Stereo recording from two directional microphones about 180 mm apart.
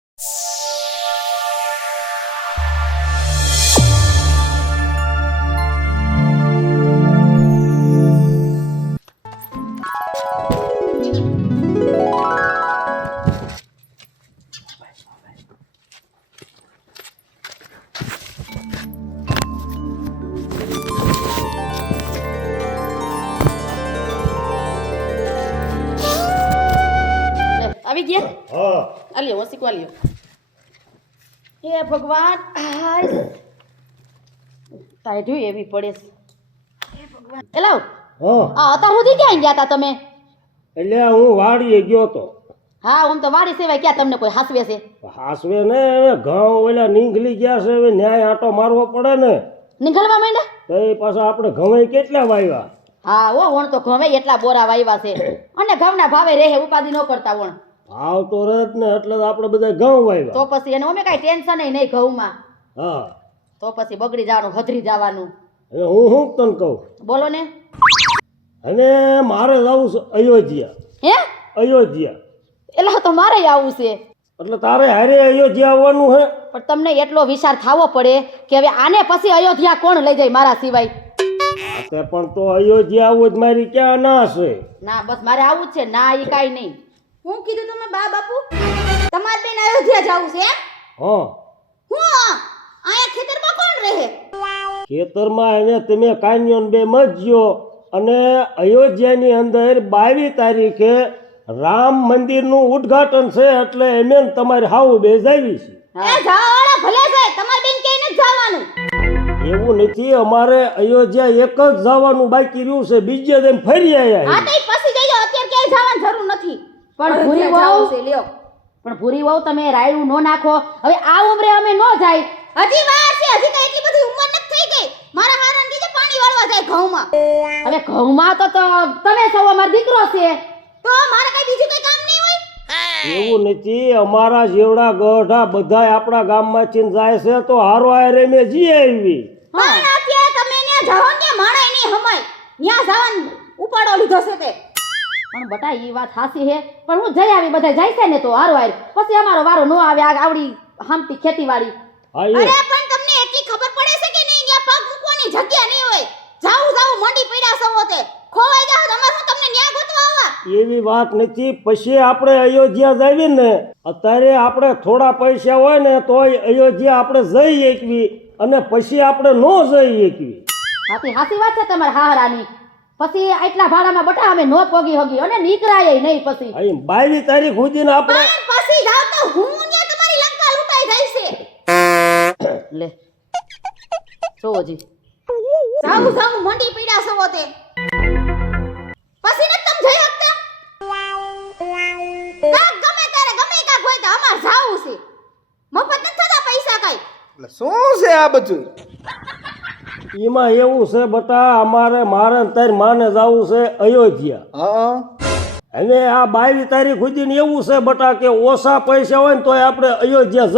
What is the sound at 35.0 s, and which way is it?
A woman's voice, 25° left (ahead or behind).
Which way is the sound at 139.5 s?
15° left (ahead or behind).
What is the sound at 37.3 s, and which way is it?
A woman's voice, 35° left (ahead or behind).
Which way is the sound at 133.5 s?
35° left (ahead or behind).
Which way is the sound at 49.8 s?
30° left (ahead or behind).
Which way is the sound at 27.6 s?
35° left (ahead or behind).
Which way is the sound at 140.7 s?
10° left (ahead or behind).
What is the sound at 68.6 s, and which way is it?
Speech, 40° left (ahead or behind).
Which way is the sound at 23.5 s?
Centre (ahead or behind).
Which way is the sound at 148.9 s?
30° left (ahead or behind).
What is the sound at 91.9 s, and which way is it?
A child's voice, 20° left (ahead or behind).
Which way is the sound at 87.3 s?
15° left (ahead or behind).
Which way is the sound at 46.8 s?
35° left (ahead or behind).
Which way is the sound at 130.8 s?
10° left (ahead or behind).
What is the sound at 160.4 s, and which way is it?
Speech, 30° left (ahead or behind).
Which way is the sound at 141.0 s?
10° right (ahead or behind).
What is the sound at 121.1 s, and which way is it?
Speech, 25° left (ahead or behind).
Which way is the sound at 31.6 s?
35° left (ahead or behind).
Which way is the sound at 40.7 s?
45° left (ahead or behind).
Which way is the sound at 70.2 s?
40° left (ahead or behind).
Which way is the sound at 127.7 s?
30° left (ahead or behind).